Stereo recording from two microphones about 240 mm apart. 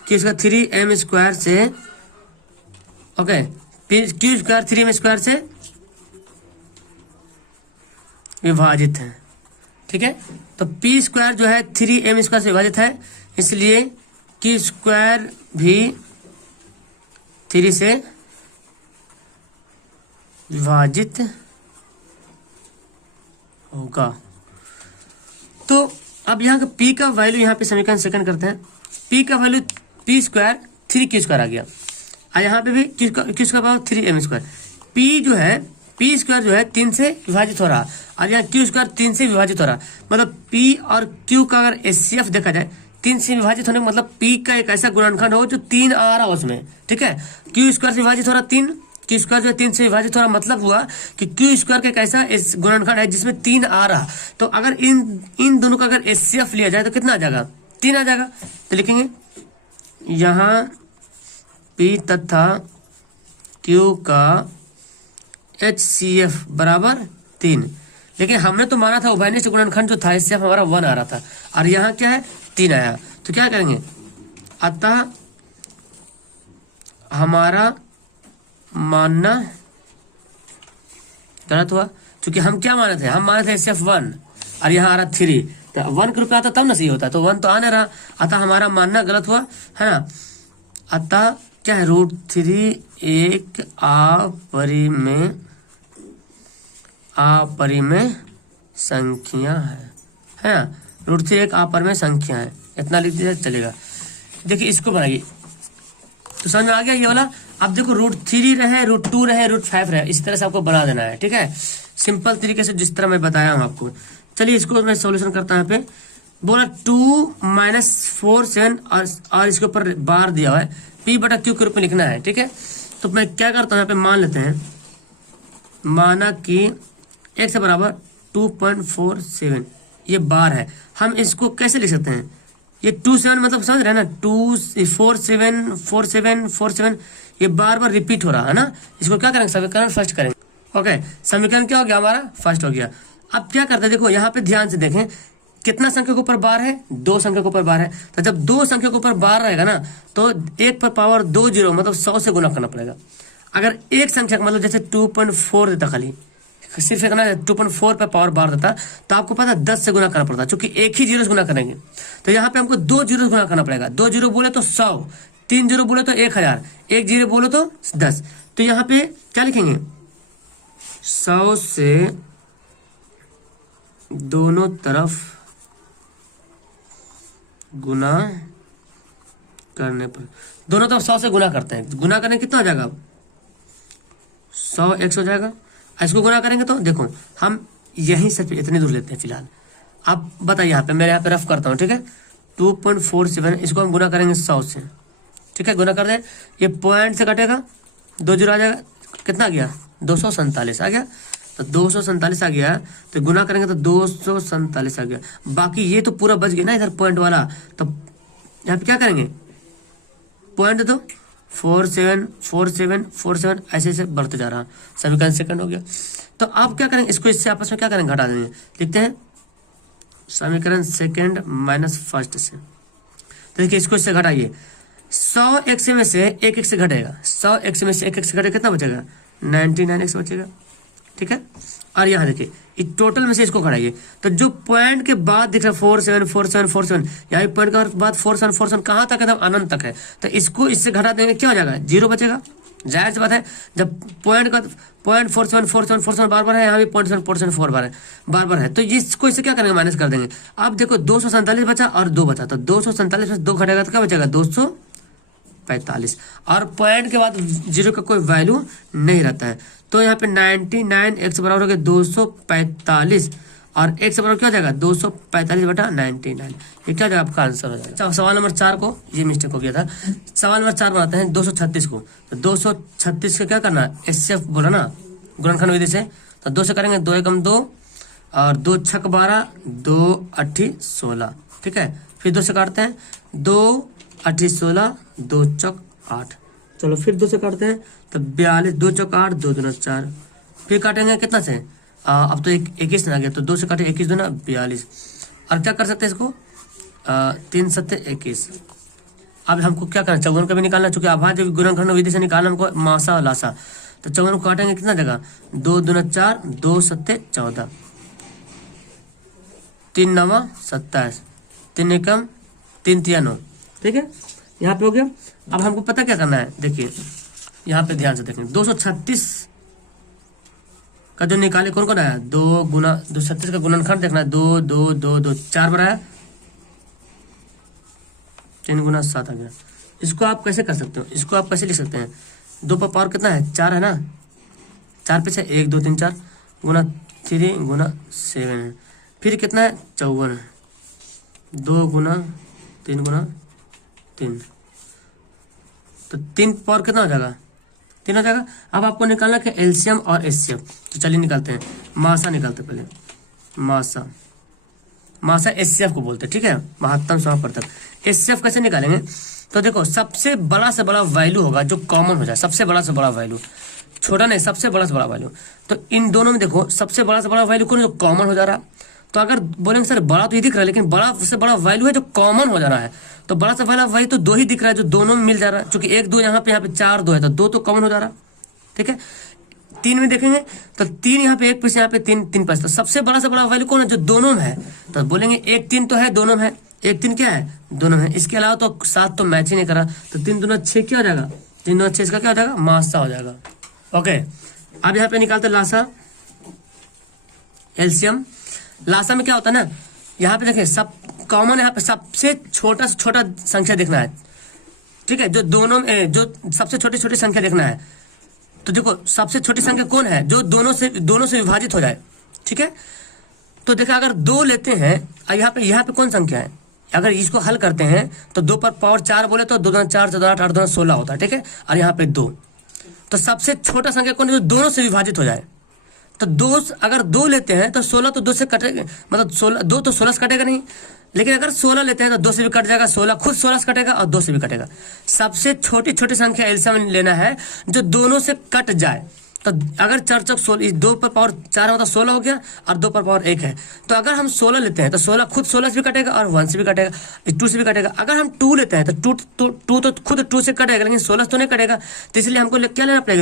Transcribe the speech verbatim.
कि इसका three M square से okay Q square three M square से विभाजित है। ठीक है, तो पी स्क्वायर जो है थ्री एम स्क्वायर से विभाजित है, इसलिए क्यू स्क्वायर भी थ्री से विभाजित होगा। तो अब यहाँ का पी का वैल्यू यहाँ पे समीकरण सेकंड करते हैं। पी का value P square three Q square आ गया, और यहाँ पे भी Q square power three M square. P जो है पी स्क्वायर जो है तीन से विभाजित हो रहा, और यहाँ क्यू स्क्वायर तीन से विभाजित हो रहा। मतलब पी और क्यू का अगर एच सी एफ देखा जाए, तीन से विभाजित होने मतलब पी का एक ऐसा गुणनखंड हो जो तीन आ रहा उसमें। ठीक है, क्यू स्क्वायर से विभाजित हो रहा तीन, क्यू स्क्वायर जो है तीन से विभाजित हो रहा, मतलब हुआ कि क्यू स्क्वायर का एक ऐसा गुणनखंड है जिसमें तीन आ रहा। तो अगर इन इन दोनों का अगर एच सी एफ लिया जाए तो कितना आ जाएगा, तीन आ जाएगा। तो लिखेंगे यहाँ पी तथा क्यू का एच सी एफ बराबर तीन, लेकिन हमने तो माना था उभयनिष्ठ गुणनखंड जो था एच सी एफ हमारा वन आ रहा था, और यहाँ क्या है तीन आया। तो क्या करेंगे, अतः हमारा मानना गलत हुआ, क्योंकि हम क्या माने थे, हम माने थे एच सी एफ वन और यहाँ आ रहा थ्री, तो वन के रूप में आता तब ना सही होता, तो वन तो आने रहा, अतः हमारा मानना गलत हुआ है ना। अतः क्या है, रूट थ्री एक अपरिमेय अपरिमेय संख्या है है ना, रूट थ्री एक अपरिमेय संख्या है, इतना लिख दीजिए चलेगा। देखिए इसको बनाइए तो समझ में आ गया ये वाला। अब देखो रूट थ्री रहे, रूट टू रहे, रूट फाइव रहे, इस तरह से आपको बना देना है। ठीक है, सिंपल तरीके से जिस तरह मैं बताया हूं आपको। चलिए इसको मैं सॉल्यूशन करता हूं। यहाँ पे बोला टू माइनस फोर सेवन और, और इसके ऊपर बार दिया हुआ है, पी बटा क्यू के रूप में लिखना है। ठीक है, तो मैं क्या करता हूँ, यहाँ पे मान लेते हैं, माना कि एक से बराबर टू पॉइंट फोर सेवन ये बार है। हम इसको कैसे लिख सकते हैं, ये टू सेवन मतलब समझ रहे हैं ना, to four seven four seven four seven ये बार बार रिपीट हो रहा है ना। इसको क्या करेंगे, समीकरण फर्स्ट करेंगे। ओके, समीकरण क्या हो गया हमारा, फर्स्ट हो गया। अब क्या करते हैं, देखो यहाँ पे ध्यान से देखें, कितना संख्या के ऊपर बार है, दो संख्या के ऊपर बार है। तो जब दो संख्या के ऊपर बार रहेगा ना, तो एक पर पावर दो जीरो मतलब सौ से गुना करना पड़ेगा। अगर एक संख्या मतलब जैसे टू पॉइंट फोर देता, खाली सिर्फ एक ना टू पॉइंट फोर पे पावर बार देता, तो आपको पता है दस से गुना करना पड़ता, क्योंकि एक ही जीरो से गुना करेंगे। तो यहाँ पे हमको दो जीरो से गुना करना पड़ेगा। दो जीरो बोले तो सौ, तीन जीरो बोले तो एक हजार, एक जीरो बोले तो दस। तो यहाँ पे क्या लिखेंगे, सौ से दोनों तरफ गुना करने पर, दोनों तरफ सौ से गुना करते हैं, गुना करने कितना हो जाएगा, सौ एक्स हो जाएगा। इसको गुना करेंगे तो देखो हम यहीं से इतनी दूर लेते हैं फिलहाल। अब बताइए यहाँ पे मैं यहाँ पे रफ करता हूँ। ठीक है, टू पॉइंट फोर सेवन इसको हम गुना करेंगे सौ से। ठीक है, गुना कर दें, ये पॉइंट से कटेगा, दो जीरो आ जाएगा, कितना आ गया, दो सौ सैंतालीस आ गया। तो दो सौ सैंतालीस आ गया, तो गुना करेंगे तो दो सौ सैंतालीस आ गया। बाकी ये तो पूरा बच गया ना इधर पॉइंट वाला, तो यहाँ पे क्या करेंगे, पॉइंट दो four seven four seven four seven ऐसे ऐसे बढ़ते जा रहा, समीकरण सेकंड हो गया। तो आप क्या करेंगे, इसको इससे आपस में क्या करेंगे, घटा देंगे। लिखते हैं समीकरण सेकंड माइनस फर्स्ट से। तो देखिए इसको इससे घटाइए, सौ एक्स में से एक एक से घटेगा, सौ एक्स में से एक एक से घटेगा, कितना बचेगा, नाइनटी नाइन एक्स बचेगा। ठीक है। और यहाँ देखिए इस टोटल में से इसको घटाइए, तो जो पॉइंट के बाद दिख रहा है four seven four seven four seven, यहाँ पॉइंट के बाद फोर सेवन फोर सेवन कहाँ तक है, अनंत तक है, तो इसको इससे घटा देंगे क्या हो जाएगा, जीरो बचेगा। जाहिर सी बात है जब पॉइंट का point four seven four seven four seven bar बार है, यहाँ भी point seven four seven four बार है बार बार है, तो इसको इससे क्या करेंगे, माइनस कर देंगे। अब देखो दो सौ सैंतालीस बचा और दो बचा, तो दो सौ सैंतालीस में दो घटेगा तो क्या बचेगा, दो सौ पैंतालीस। और पॉइंट के बाद जीरो का कोई वैल्यू नहीं रहता है, तो यहाँ पे नाइन्टी नाइन एक्स बराबर हो गया दो सौ पैंतालीस और एक्स बराबर क्या हो जाएगा, दो सौ पैंतालीस बटा नाइन्टी नाइन। ये क्या जाएगा आपका आंसर हो जाएगा। सवाल नंबर चार को ये मिस्टेक हो गया था, सवाल नंबर चार बनाते हैं दो सौ छत्तीस को, तो दो सौ छत्तीस का क्या करना है, एस एफ बोला ना गुणनखंड विधि से, तो दो से करेंगे, दो एकम दो और दो छक बारह, दो अट्ठी सोलह, ठीक है। फिर दो से काटते हैं, दो अट्ठी सोलह, दो चौक आठ, चलो फिर दो से काटते हैं, तो बयालीस, दो चौक आठ, दो दूना चार, फिर काटेंगे कितना से, आ, अब तो एक इक्कीस आ गया, तो दो से काटे इक्कीस दूना बयालीस, और क्या कर सकते हैं इसको, आ, तीन सत्ते इक्कीस। अब हमको क्या करना, चौवन का भी निकालना, चूंकि अभाज्य गुणनखंड विधि से निकालना हमको मासा और लासा, तो चौवन को काटेंगे कितना जगह, दो दूना चार, दो सत्ते चौदह, तीन नवा सत्ताईस, तीन एकम तीन तिया नौ, ठीक है। यहाँ पे हो गया। अब हमको पता क्या करना है, देखिए यहाँ पे ध्यान से देखें, दो सौ छत्तीस का जो निकाले कौन कौन आया, दो गुना दो छत्तीस का गुणनखंड देखना है, दो दो दो दो चार बार आया, तीन गुना सात आ गया। इसको आप कैसे कर सकते हो, इसको आप कैसे लिख सकते हैं, दो पर पावर कितना है, चार है ना, चार पीछे एक दो तीन चार गुना थ्री गुना सेवन है, फिर कितना है चौवन है, दो गुना तीन गुना तीन, तो तीन पावर कितना हो जाएगा, तीन हो जाएगा। अब आपको निकालना है एलसीएम और एचसीएफ, तो चलिए निकालते हैं, मासा निकालते पहले, मासा मासा एचसीएफ को बोलते हैं, ठीक है, महत्तम समापवर्तक। एचसीएफ कैसे निकालेंगे, तो देखो सबसे बड़ा से बड़ा वैल्यू होगा जो कॉमन हो जाए, सबसे बड़ा से बड़ा वैल्यू, छोटा नहीं, सबसे बड़ा से बड़ा वैल्यू, तो इन दोनों में देखो सबसे बड़ा से बड़ा वैल्यू कौन जो कॉमन हो जा रहा, तो अगर बोलेंगे सर बड़ा तो ही दिख रहा है, लेकिन बड़ा से बड़ा वैल्यू है जो कॉमन हो जा रहा है, तो बड़ा से बड़ा वैल्यू तो दो ही दिख रहा है जो दोनों में मिल जा रहा है, क्योंकि एक दो यहाँ पे यहाँ पे चार दो है, तो दो तो कॉमन हो जा रहा है, ठीक है। तीन में देखेंगे तो तीन यहाँ पे एक पैसे, यहाँ पे तीन तीन पैसे, तो सबसे बड़ा से बड़ा वैल्यू कौन है जो दोनों में है, तो बोलेंगे एक तीन तो है दोनों में है, एक तीन क्या है दोनों में, इसके अलावा तो सात तो मैच ही नहीं करा, तो तीन दूना छह क्या हो जाएगा, तीन दूना छह इसका क्या हो जाएगा, मासा हो जाएगा। ओके, अब यहाँ पे निकालते लासा एलसीएम। लासा में क्या होता है ना, यहाँ पे देखिए सब कॉमन, यहाँ पे सबसे छोटा से छोटा संख्या देखना है, ठीक है, जो दोनों में जो सबसे छोटी छोटी संख्या देखना है, तो देखो सबसे छोटी संख्या कौन है जो दोनों से दोनों से विभाजित हो जाए, ठीक है। तो देखा अगर दो लेते हैं, यहाँ पे यहाँ पे कौन संख्या है, अगर इसको हल करते हैं तो दो पर पावर चार बोले तो दो दो चार चौदह आठ आठ दो सोलह होता है, ठीक है, और यहाँ पे दो, तो सबसे छोटा संख्या कौन है जो दोनों से विभाजित हो जाए, तो दो अगर दो लेते हैं तो सोलह तो दो से कटेगा, मतलब सोलह दो तो सोलह से कटेगा नहीं, लेकिन अगर सोलह लेते हैं तो दो से भी कट जाएगा, सोलह खुद सोलह से कटेगा और दो से भी कटेगा। सबसे छोटी छोटी संख्या एलसीएम लेना है जो दोनों से कट जाए, तो अगर चार चौक सोलह, दो पर पावर चार होता सोलह हो गया और दो पर पावर एक है, तो अगर हम सोलह लेते हैं तो सोलह खुद सोलह से भी कटेगा और वन से भी कटेगा, टू से भी कटेगा। अगर हम टू लेते हैं तो टू टू तो खुद टू से कटेगा, लेकिन सोलह तो नहीं कटेगा, तो इसलिए हमको क्या लेना पड़ेगा,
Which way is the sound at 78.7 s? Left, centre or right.
Right.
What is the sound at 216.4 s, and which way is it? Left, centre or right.
Speech, right.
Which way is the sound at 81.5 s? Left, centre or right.
Right.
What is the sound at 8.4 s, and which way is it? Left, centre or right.
Speech, right.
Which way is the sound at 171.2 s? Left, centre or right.
Right.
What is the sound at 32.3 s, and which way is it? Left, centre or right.
Speech, right.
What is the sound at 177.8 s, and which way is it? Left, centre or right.
Speech, right.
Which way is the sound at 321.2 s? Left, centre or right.
Right.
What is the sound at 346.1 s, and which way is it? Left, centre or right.
Speech, right.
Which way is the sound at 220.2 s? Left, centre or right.
Right.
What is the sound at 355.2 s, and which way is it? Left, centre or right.
Speech, right.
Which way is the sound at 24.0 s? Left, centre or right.
Right.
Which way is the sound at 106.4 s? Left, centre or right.
Right.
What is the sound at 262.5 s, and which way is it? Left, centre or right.
Speech, right.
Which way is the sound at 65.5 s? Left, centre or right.
Right.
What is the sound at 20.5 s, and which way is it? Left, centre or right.
Speech, right.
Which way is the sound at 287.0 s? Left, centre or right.
Right.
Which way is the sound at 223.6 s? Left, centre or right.
Right.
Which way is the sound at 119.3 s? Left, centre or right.
Right.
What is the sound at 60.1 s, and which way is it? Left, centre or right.
Speech, right.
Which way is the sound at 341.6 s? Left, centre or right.
Right.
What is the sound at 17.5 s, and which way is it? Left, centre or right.
Speech, right.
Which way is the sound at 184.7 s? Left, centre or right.
Right.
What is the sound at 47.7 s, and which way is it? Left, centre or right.
Speech, right.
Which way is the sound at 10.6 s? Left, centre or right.
Right.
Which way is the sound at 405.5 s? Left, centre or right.
Right.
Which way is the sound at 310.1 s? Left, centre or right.
Right.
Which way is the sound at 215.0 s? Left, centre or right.
Right.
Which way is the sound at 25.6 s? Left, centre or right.
Right.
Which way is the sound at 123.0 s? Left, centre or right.
Right.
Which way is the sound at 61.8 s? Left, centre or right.
Right.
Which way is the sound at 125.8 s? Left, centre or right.
Right.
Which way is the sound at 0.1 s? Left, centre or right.
Right.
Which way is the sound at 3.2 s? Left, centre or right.
Right.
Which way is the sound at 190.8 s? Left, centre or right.
Right.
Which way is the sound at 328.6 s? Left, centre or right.
Right.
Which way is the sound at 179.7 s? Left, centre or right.
Right.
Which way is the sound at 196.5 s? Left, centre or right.
Right.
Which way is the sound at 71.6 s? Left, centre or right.
Right.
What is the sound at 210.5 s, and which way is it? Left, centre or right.
A man's voice, right.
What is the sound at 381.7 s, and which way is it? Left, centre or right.
Speech, right.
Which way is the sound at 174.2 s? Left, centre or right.
Right.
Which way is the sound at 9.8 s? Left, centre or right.
Right.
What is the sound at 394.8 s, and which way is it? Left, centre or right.
Speech, right.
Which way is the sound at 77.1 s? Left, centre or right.
Right.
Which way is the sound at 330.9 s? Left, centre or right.
Right.